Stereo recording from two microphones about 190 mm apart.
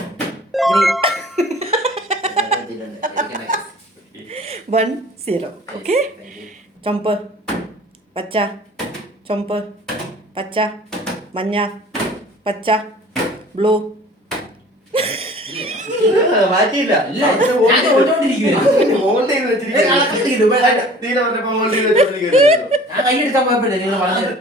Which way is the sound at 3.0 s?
40° right (ahead or behind).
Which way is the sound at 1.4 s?
35° right (ahead or behind).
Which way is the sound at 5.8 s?
35° right (ahead or behind).